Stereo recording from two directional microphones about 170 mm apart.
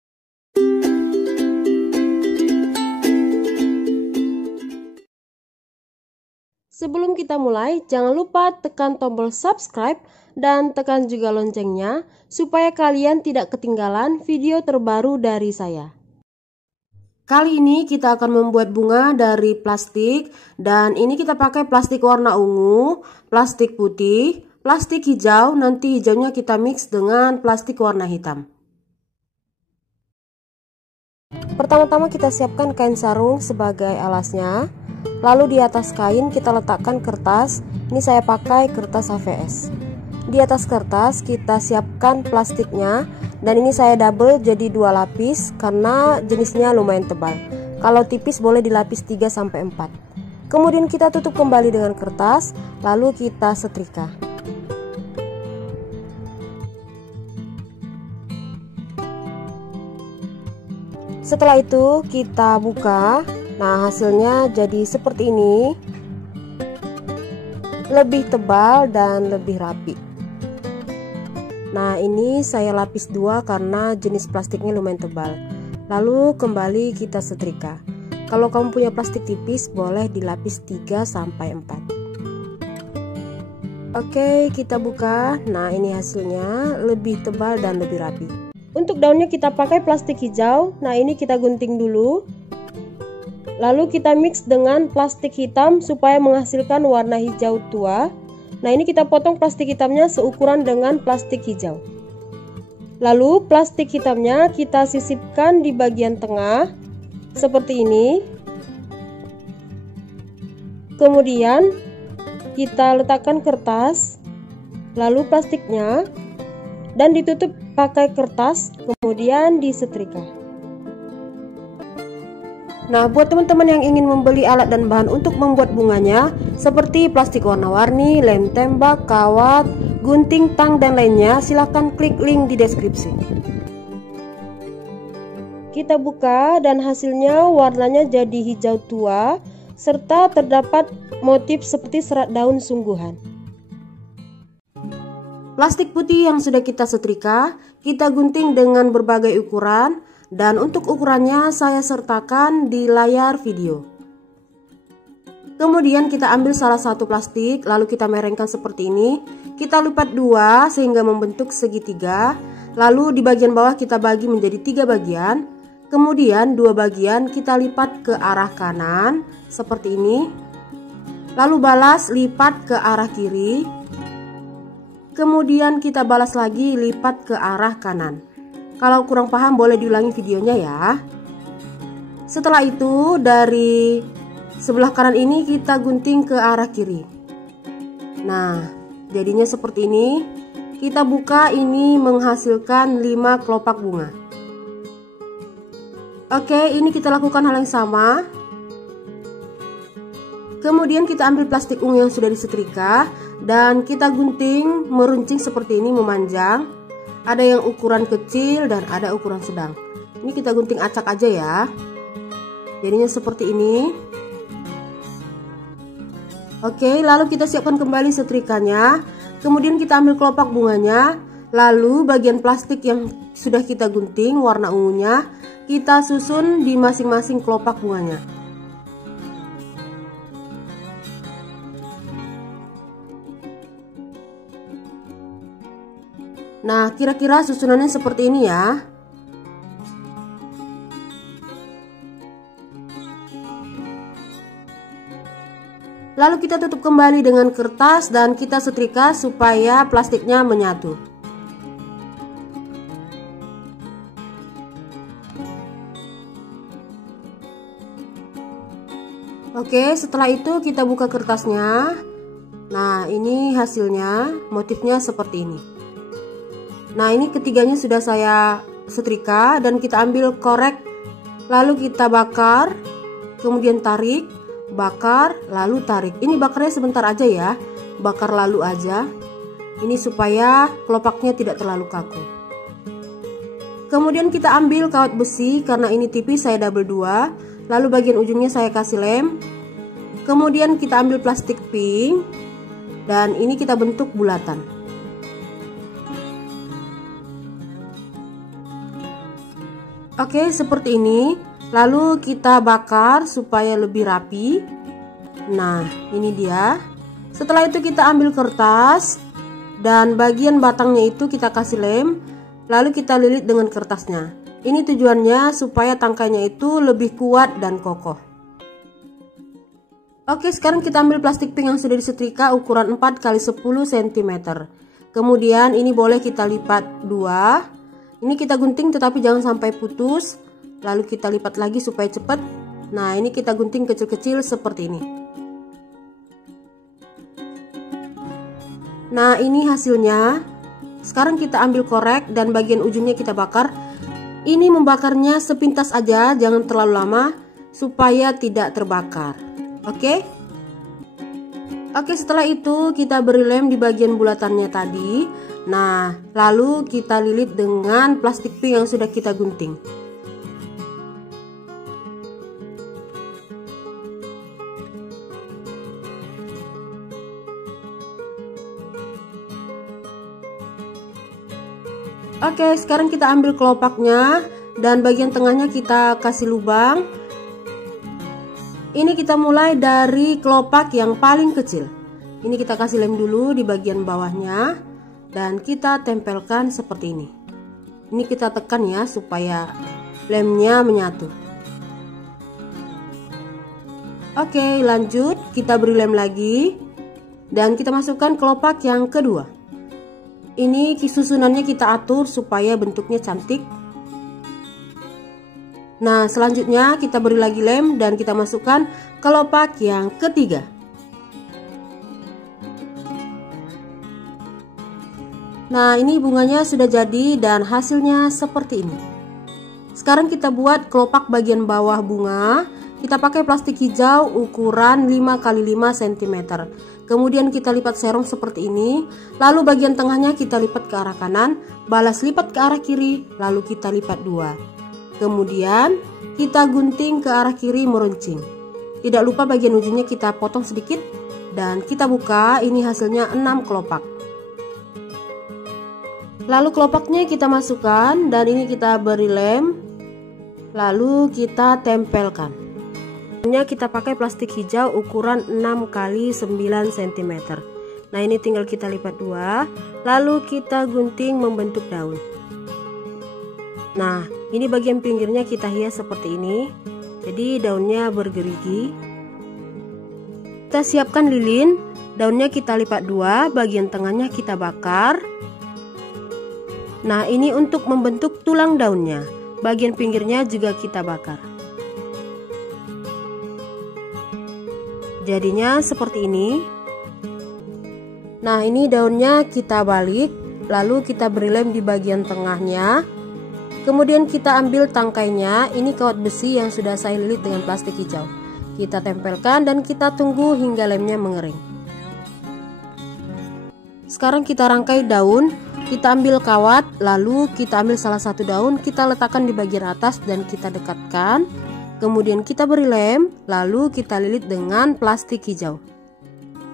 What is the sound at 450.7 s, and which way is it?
A woman's voice, 25° left (ahead or behind).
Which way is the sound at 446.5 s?
30° left (ahead or behind).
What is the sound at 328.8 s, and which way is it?
A woman's voice, 20° left (ahead or behind).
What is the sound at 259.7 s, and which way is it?
A woman's voice, 20° left (ahead or behind).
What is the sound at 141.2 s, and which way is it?
A woman's voice, centre (ahead or behind).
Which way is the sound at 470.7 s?
10° left (ahead or behind).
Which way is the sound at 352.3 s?
15° left (ahead or behind).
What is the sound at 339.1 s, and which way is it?
A woman's voice, 20° left (ahead or behind).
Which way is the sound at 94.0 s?
5° left (ahead or behind).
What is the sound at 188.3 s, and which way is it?
Speech, 20° left (ahead or behind).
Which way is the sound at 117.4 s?
Centre (ahead or behind).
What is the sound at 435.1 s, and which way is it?
A woman's voice, 20° left (ahead or behind).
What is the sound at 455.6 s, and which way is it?
Speech, 10° left (ahead or behind).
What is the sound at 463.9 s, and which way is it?
Speech, 10° left (ahead or behind).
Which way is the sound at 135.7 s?
5° left (ahead or behind).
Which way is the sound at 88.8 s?
Centre (ahead or behind).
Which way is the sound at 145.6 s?
20° left (ahead or behind).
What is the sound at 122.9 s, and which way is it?
A woman's voice, 30° left (ahead or behind).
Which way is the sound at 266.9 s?
20° left (ahead or behind).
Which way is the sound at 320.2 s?
15° left (ahead or behind).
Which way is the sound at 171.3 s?
15° left (ahead or behind).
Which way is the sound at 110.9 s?
Centre (ahead or behind).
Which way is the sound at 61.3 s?
25° left (ahead or behind).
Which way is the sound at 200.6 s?
15° left (ahead or behind).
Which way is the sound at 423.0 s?
15° left (ahead or behind).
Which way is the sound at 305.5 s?
20° left (ahead or behind).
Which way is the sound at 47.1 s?
20° left (ahead or behind).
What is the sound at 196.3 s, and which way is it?
Speech, 15° left (ahead or behind).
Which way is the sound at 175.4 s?
15° left (ahead or behind).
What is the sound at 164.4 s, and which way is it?
A woman's voice, 15° left (ahead or behind).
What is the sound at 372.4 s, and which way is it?
A woman's voice, 15° left (ahead or behind).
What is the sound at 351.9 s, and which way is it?
Speech, 15° left (ahead or behind).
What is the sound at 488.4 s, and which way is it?
Speech, 20° left (ahead or behind).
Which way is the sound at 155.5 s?
20° left (ahead or behind).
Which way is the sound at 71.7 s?
20° left (ahead or behind).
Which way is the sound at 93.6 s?
Centre (ahead or behind).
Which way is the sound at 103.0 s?
Centre (ahead or behind).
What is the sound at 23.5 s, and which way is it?
A woman's voice, 15° left (ahead or behind).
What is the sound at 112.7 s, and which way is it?
A woman's voice, 5° left (ahead or behind).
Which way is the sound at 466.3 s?
35° right (ahead or behind).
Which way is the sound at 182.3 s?
15° left (ahead or behind).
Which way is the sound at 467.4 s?
10° left (ahead or behind).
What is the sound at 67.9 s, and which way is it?
Speech, 20° left (ahead or behind).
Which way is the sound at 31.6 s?
25° left (ahead or behind).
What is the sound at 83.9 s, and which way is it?
Music, 20° left (ahead or behind).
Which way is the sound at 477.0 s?
15° left (ahead or behind).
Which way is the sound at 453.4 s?
5° left (ahead or behind).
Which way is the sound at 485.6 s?
10° left (ahead or behind).